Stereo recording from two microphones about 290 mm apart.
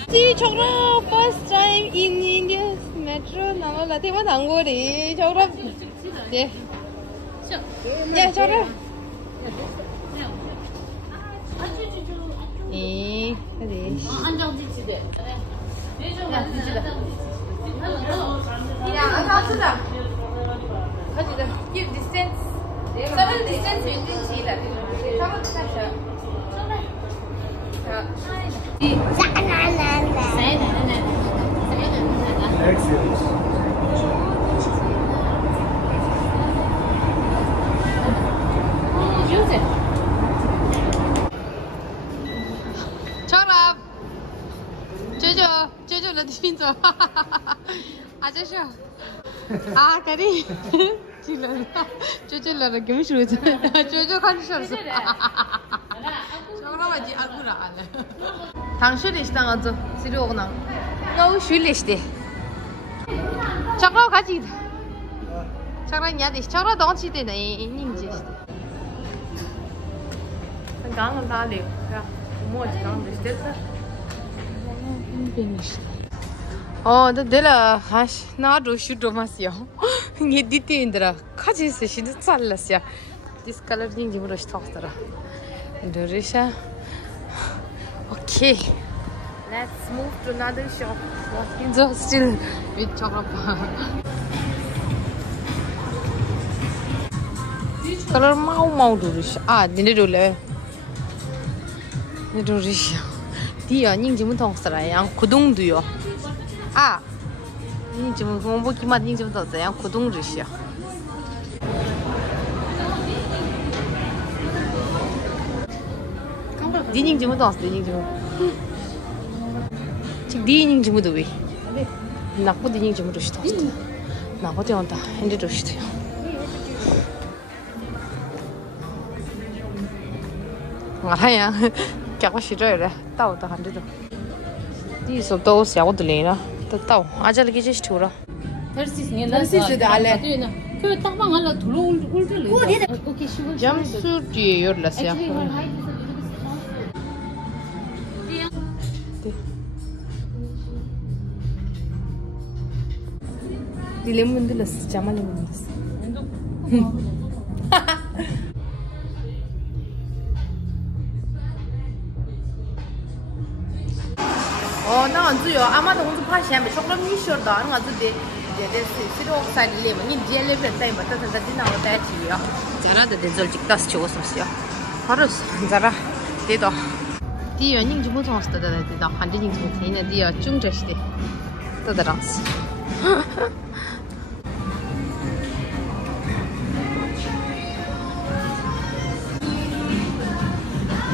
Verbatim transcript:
Chị chokra first time in India's metro. Namo lati mo tangori chokra. Yeah. Yeah, chokra. 이, 그래. 안장 지치대. 야, 지치다. 야, 가수다. 가수다. Give distance. Seven distance between 지다. Seven distance. 자, 사나나나. 사나나나. 사나나나. Excellent. Use it. Jojo, Jojo là tin rồi. À Jojo. À cái đi. Chỉ là Jojo là cái mấy sự. Jojo không sợ sợ. Jojo mà chỉ ăn bữa ăn. 당신 있당 아주 지루하구나. 너무 슐리시대. 저거 가지. 저거 냐디. 저거 덩치대네. 인지. 강은 다리. 야, 뭐지 강은 됐어. 어, 나 내가 하시 나도 슈도 마시오. 이게 디테인드라. 카지스 시드 잘랐어. This color ning 지금 러시 탁더라. 인도네시아. Okay. Let's move to another shop. Walking so still with chocolate. Color mau mau durish. Ah, ini dulu. Ini durish. Dia ning 지금 탁더라. 양 고동도요. 아, ning 지금 공부기만 ning 지금 탁더라. 양 고동주시야. 디닝 지금 더 왔어. 디닝 지금. 지금 디닝 지금 더 왜? 나고 디닝 지금 더 시다. 나고 되었다. 핸드 더 시다. 알아야. क्या कुछ चीज़ है ताऊ तो हंड्रेड तो ये सब तो स्याउ तो लेना तो ताऊ आज लगी चीज़ ठुरा हर चीज़ नहीं हर चीज़ डाले फिर तब वहाँ ला धुलो उल्टे ले जंपसूट ये योर लस्या दिले मुंडे लस जामा ले मुंडे लस 어, 나 안주요. 아마도 혼자 파시면 초콜릿 미셔도 안 가지고 이제 시럽 살리면 이 젤리 벤타임 버터 다 나올 때지요. 자라도 데절직 다스 치고었어요. 알았어. 자라. 되도. 뒤에 닝 좀 못 왔다 되다. 한지 닝 좀 되네. 뒤에 중저시대. 또 들었어.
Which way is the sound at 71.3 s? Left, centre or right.
Centre.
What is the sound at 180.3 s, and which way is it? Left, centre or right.
Speech, centre.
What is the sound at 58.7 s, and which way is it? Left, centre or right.
A woman's voice, centre.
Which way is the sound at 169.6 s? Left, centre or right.
Centre.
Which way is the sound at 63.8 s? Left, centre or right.
Centre.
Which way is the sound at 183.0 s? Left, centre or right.
Centre.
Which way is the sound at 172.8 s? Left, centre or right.
Centre.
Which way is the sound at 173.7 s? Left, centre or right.
Centre.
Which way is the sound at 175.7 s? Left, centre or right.
Centre.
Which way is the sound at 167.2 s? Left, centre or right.
Centre.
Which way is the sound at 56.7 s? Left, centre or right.
Centre.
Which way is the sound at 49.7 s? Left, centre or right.
Centre.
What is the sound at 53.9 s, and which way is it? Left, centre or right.
A woman's voice, centre.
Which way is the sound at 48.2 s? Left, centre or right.
Centre.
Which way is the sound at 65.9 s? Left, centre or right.
Centre.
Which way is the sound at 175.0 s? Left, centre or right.
Centre.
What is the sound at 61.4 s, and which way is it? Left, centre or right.
A woman's voice, left.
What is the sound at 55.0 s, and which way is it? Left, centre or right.
Snicker, centre.